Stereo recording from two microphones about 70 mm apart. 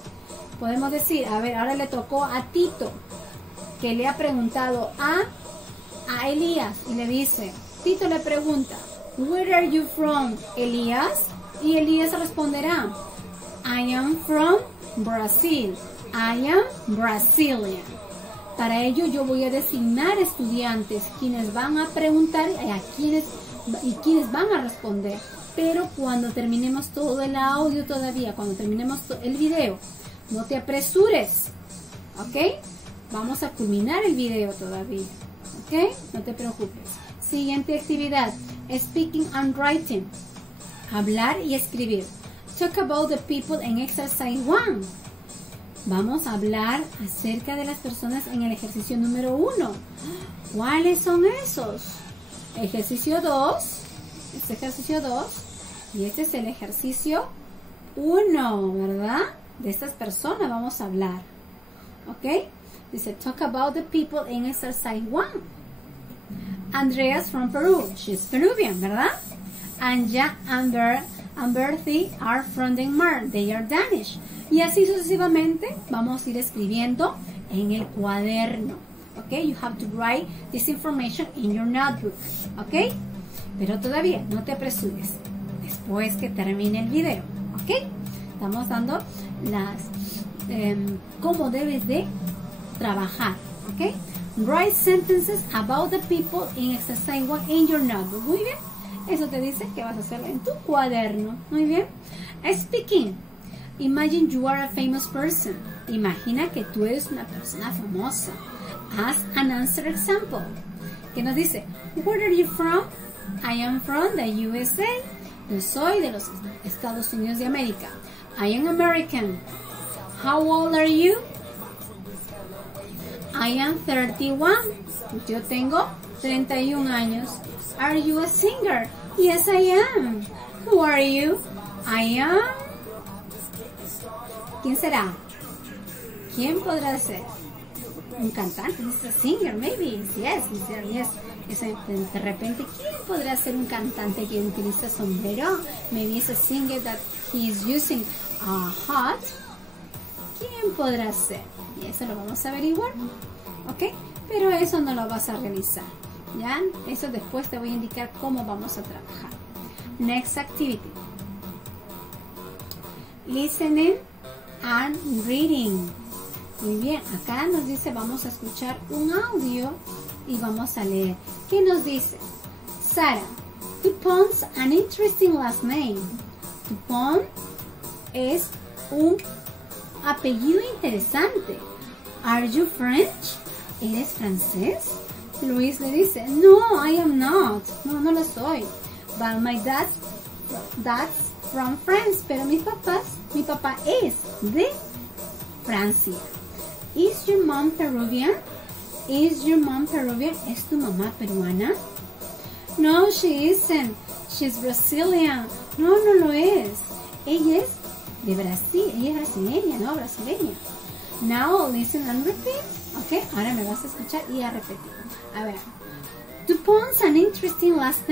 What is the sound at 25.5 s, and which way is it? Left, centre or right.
A woman's voice, centre.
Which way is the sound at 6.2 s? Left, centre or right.
Centre.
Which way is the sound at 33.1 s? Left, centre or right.
Left.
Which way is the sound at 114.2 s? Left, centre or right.
Centre.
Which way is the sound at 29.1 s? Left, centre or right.
Centre.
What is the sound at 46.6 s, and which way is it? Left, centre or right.
A woman's voice, left.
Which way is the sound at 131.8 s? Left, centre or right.
Centre.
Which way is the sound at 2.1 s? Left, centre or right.
Left.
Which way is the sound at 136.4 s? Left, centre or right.
Centre.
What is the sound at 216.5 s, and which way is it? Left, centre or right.
Speech, centre.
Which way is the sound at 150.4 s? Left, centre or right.
Centre.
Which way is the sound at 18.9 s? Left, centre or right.
Centre.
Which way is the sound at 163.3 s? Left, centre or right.
Centre.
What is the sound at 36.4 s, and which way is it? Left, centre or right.
A woman's voice, centre.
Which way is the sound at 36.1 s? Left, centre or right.
Left.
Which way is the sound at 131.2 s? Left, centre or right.
Left.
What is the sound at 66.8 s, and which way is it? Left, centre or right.
A woman's voice, centre.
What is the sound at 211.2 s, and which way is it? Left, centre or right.
A woman's voice, left.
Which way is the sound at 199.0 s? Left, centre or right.
Centre.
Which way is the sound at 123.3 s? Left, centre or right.
Centre.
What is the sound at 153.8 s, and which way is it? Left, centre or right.
A woman's voice, centre.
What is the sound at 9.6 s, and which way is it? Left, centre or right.
A woman's voice, centre.